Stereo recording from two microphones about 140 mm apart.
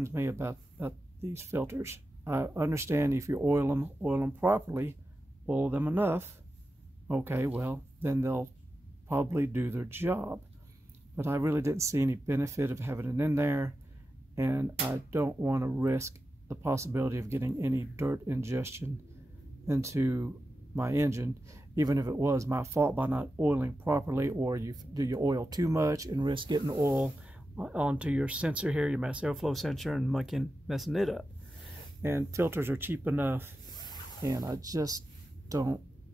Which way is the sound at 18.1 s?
20° right (ahead or behind).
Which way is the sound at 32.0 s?
20° right (ahead or behind).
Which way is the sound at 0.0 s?
20° right (ahead or behind).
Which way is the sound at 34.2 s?
25° right (ahead or behind).